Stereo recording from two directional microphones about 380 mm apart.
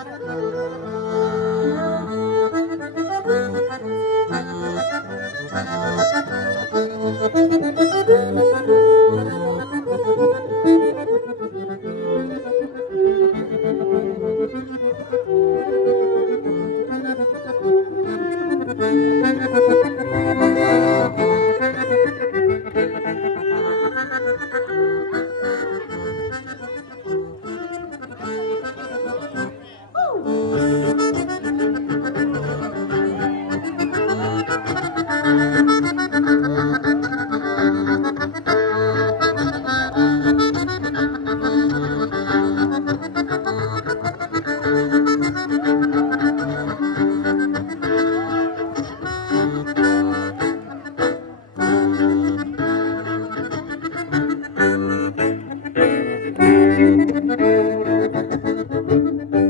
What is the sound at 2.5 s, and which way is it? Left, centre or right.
Accordion, centre.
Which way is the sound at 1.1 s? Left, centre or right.
Centre.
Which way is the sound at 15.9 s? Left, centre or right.
Left.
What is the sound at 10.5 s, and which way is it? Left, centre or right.
Violin, centre.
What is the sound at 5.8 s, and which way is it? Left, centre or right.
Accordion, centre.